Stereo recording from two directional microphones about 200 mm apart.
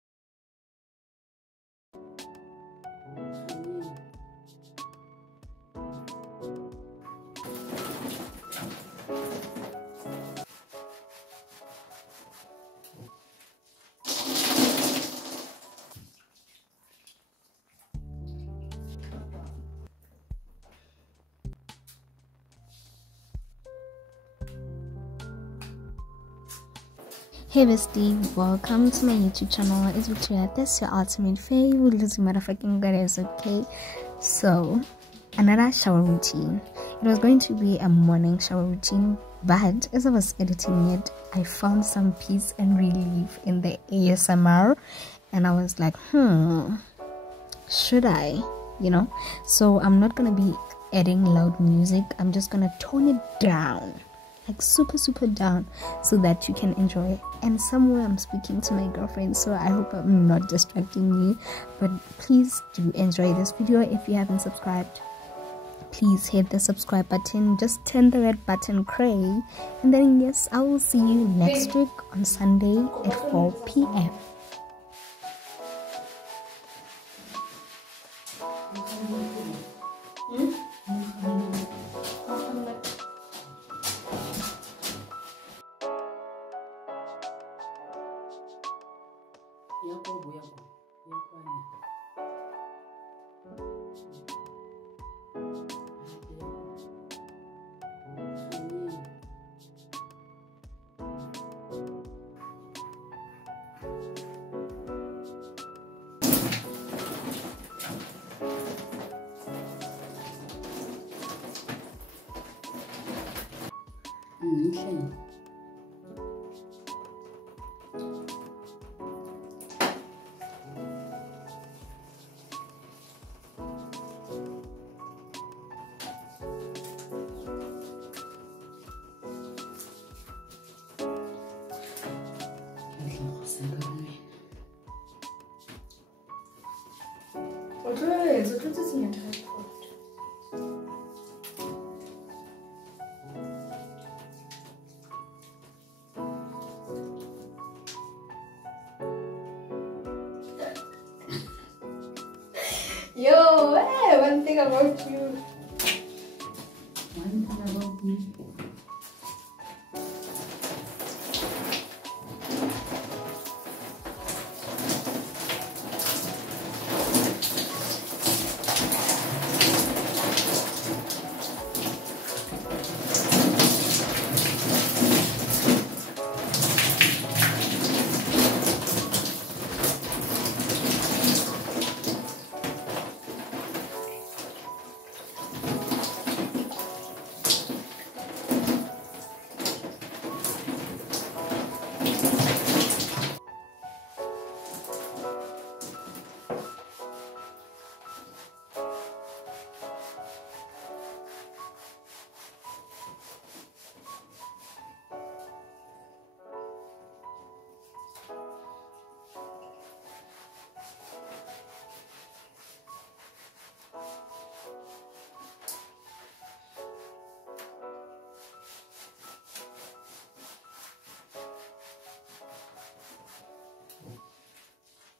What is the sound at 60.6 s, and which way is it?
Speech, 20° left (ahead or behind).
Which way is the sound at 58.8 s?
20° left (ahead or behind).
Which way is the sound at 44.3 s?
15° left (ahead or behind).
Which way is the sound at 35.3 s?
5° right (ahead or behind).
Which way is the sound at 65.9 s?
20° left (ahead or behind).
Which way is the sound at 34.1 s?
10° left (ahead or behind).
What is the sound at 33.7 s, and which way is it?
A woman's voice, 10° right (ahead or behind).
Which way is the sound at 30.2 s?
20° left (ahead or behind).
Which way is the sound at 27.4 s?
20° left (ahead or behind).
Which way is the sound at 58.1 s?
Centre (ahead or behind).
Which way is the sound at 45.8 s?
10° left (ahead or behind).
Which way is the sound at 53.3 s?
25° left (ahead or behind).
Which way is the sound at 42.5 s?
10° right (ahead or behind).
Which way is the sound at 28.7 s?
5° left (ahead or behind).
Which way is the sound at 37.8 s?
Centre (ahead or behind).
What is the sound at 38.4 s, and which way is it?
Speech, 10° left (ahead or behind).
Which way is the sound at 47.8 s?
20° left (ahead or behind).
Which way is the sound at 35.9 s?
15° left (ahead or behind).